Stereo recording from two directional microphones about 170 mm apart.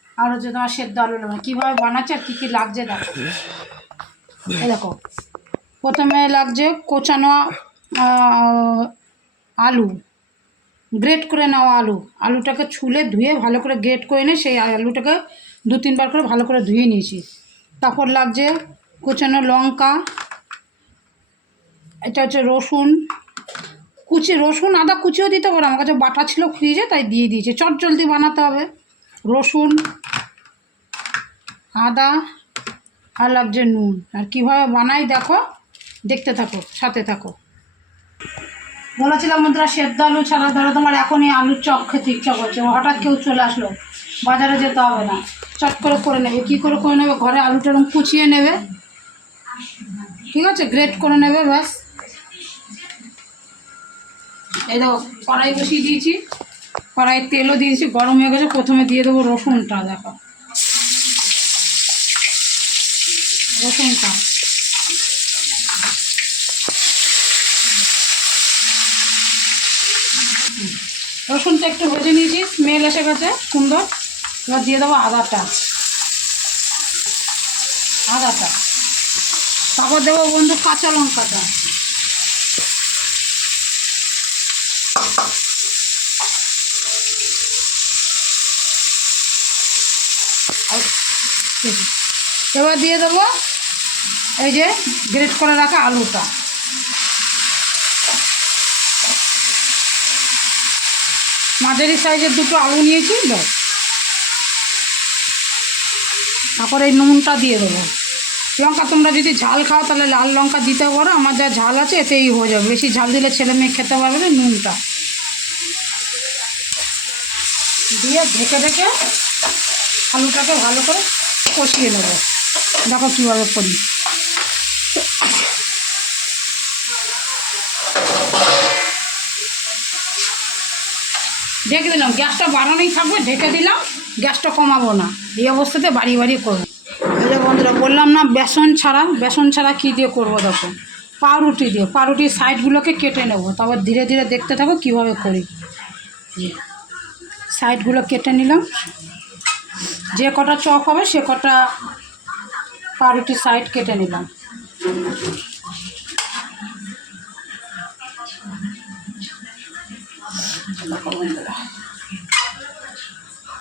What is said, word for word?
আর হচ্ছে তোমার সেদ্ধ আলু লবণ কীভাবে বানাচ্ছে আর কী কী লাগছে দেখো। এই দেখো প্রথমে লাগছে কোচানো আলু, গ্রেট করে নেওয়া আলু। আলুটাকে ছুলে ধুয়ে ভালো করে গ্রেট করে নিয়ে সেই আলুটাকে দু তিনবার করে ভালো করে ধুয়ে নিয়েছি। তারপর লাগছে কোচানো লঙ্কা, এটা হচ্ছে রসুন কুচি, রসুন আদা কুচিও দিতে পারো, আমার কাছে বাটা ছিল ফ্রিজে তাই দিয়ে দিয়েছি, চট জলদি বানাতে হবে। রসুন, আদা আর লাগছে নুন। আর কীভাবে বানাই দেখো, দেখতে থাকো, সাথে থাকো। বলেছিলাম বন্ধুরা সেদ্ধ আলু ছাড়া ধরো তোমার এখনই আলুর চপ খেতে ইচ্ছা করছে, হঠাৎ কেউ চলে আসলো, বাজারে যেতে হবে না, চট করে করে নেবে। কী করে করে নেবে, ঘরে আলুটা এরকম কুচিয়ে নেবে, ঠিক আছে, গ্রেট করে নেবে, ব্যাস। এই দেখো কড়াই বসিয়ে দিয়েছি, কড়াইয়ের তেলও দিয়েছি, গরম হয়ে গেছে। প্রথমে দিয়ে দেবো রসুনটা, দেখো রসুনটা, রসুনটা একটু ভেজে নিয়েছি, স্মেল এসে গেছে সুন্দর। এবার দিয়ে দেবো আদাটা, আদাটা তারপর দেবো বন্ধু কাঁচা লঙ্কাটা, এবার দিয়ে দেবো এই যে গ্রেট করে রাখা আলুটা, মাঝারি সাইজের দুটো আলু নিয়েছি। তারপর এই নুনটা দিয়ে দেবো। লঙ্কা তোমরা যদি ঝাল খাও তাহলে লাল লঙ্কা দিতে পারো, আমার যা ঝাল আছে এতেই হয়ে যাবে, বেশি ঝাল দিলে ছেলে মেয়ে খেতে পারবে না। নুনটা দিয়ে ঢেকে ঢেকে আলুটাকে ভালো করে কষিয়ে নেবো। দেখো কীভাবে করি, ঢেকে দিলাম, গ্যাসটা বাড়ানোই থাকবে, ঢেকে দিলাম, গ্যাসটা কমাবো না, এই অবস্থাতে বাড়িয়ে বাড়িয়ে করবো। এই যে বন্ধুরা বললাম না বেসন ছাড়া, বেসন ছাড়া কী দিয়ে করবো দেখো, পাউরুটি দিয়ে, পাউরুটির সাইডগুলোকে কেটে নেবো, তারপর ধীরে ধীরে দেখতে থাকো কীভাবে করি। সাইডগুলো কেটে নিলাম, যে কটা চপ হবে সে কটা পাউরুটির সাইড কেটে নিলাম।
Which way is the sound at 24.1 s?
75° right (ahead or behind).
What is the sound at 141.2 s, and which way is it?
A woman's voice, 50° right (ahead or behind).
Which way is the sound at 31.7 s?
70° right (ahead or behind).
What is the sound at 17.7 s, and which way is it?
A woman's voice, 80° right.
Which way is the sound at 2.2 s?
10° right (ahead or behind).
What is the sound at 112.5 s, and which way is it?
Speech, 50° right (ahead or behind).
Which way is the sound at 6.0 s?
65° right (ahead or behind).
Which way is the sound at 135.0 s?
35° right (ahead or behind).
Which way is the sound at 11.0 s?
65° right (ahead or behind).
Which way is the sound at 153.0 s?
55° right (ahead or behind).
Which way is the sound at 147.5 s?
50° right (ahead or behind).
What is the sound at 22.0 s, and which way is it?
Speech, 80° right.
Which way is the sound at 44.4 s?
5° right (ahead or behind).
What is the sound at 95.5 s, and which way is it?
Speech, 75° right (ahead or behind).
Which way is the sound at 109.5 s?
45° right (ahead or behind).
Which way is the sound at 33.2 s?
75° right (ahead or behind).